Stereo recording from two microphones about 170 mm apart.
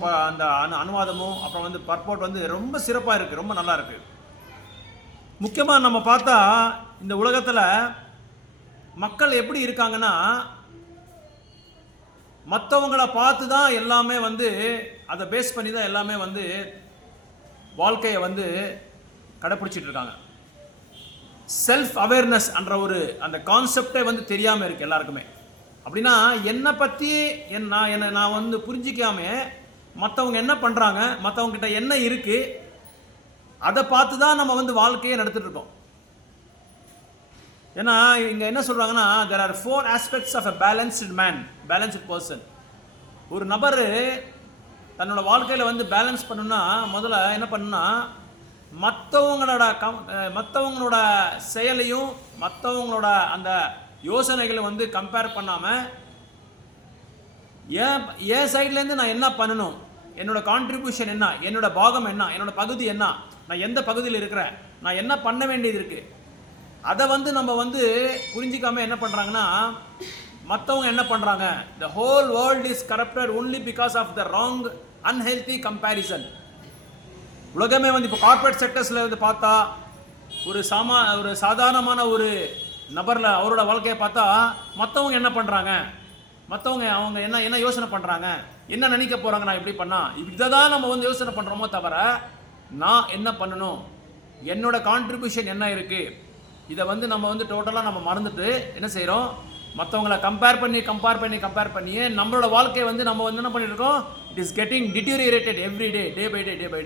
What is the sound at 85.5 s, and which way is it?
A man's voice, 20° left (ahead or behind).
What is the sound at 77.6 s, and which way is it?
A man's voice, 20° left (ahead or behind).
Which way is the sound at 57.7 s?
20° left (ahead or behind).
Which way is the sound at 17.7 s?
15° left (ahead or behind).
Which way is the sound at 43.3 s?
20° left (ahead or behind).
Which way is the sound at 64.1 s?
20° left (ahead or behind).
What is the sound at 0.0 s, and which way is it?
A man's voice, 20° left (ahead or behind).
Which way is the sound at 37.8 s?
15° left (ahead or behind).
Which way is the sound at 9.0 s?
20° left (ahead or behind).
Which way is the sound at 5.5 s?
15° left (ahead or behind).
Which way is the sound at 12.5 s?
20° left (ahead or behind).